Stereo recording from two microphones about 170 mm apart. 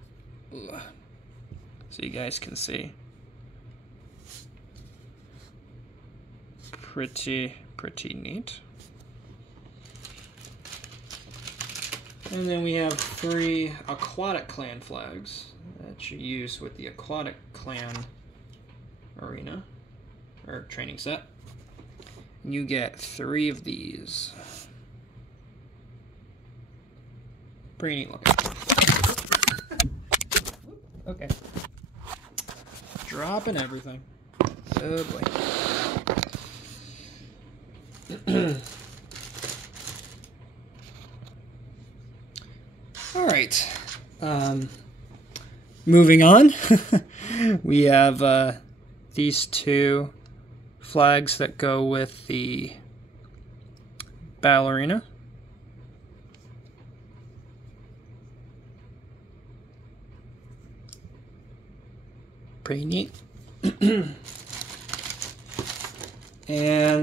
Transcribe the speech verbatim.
so you guys can see. Pretty, pretty neat. And then we have three aquatic clan flags that you use with the aquatic clan arena or training set. And you get three of these. Pretty neat looking. Okay. Dropping everything. Oh boy. All right. Um, moving on. We have uh, these two flags that go with the battle arena. Pretty neat. And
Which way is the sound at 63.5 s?
40° left (ahead or behind).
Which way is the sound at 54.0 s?
30° left (ahead or behind).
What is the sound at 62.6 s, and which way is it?
Speech, 30° left (ahead or behind).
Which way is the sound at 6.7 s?
35° left (ahead or behind).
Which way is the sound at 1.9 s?
40° left (ahead or behind).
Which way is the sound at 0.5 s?
50° left (ahead or behind).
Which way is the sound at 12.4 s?
35° left (ahead or behind).